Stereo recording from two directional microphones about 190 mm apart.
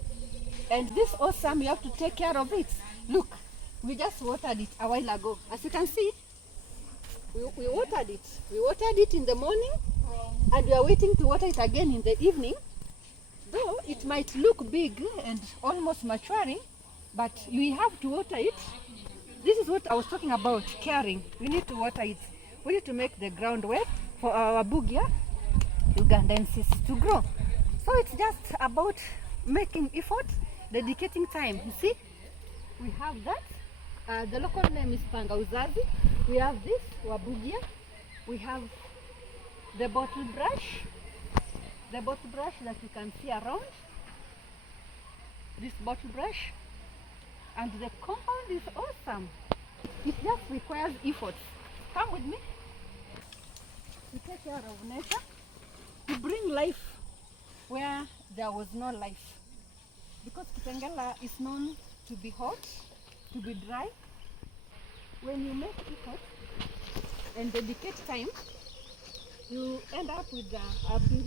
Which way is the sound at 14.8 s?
40° right (ahead or behind).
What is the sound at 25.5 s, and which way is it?
Speech, 20° right (ahead or behind).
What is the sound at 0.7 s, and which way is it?
Speech, 5° right (ahead or behind).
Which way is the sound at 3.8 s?
10° right (ahead or behind).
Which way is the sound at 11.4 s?
30° right (ahead or behind).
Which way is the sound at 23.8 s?
10° right (ahead or behind).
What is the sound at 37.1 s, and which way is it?
Speech, 10° right (ahead or behind).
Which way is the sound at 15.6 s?
5° right (ahead or behind).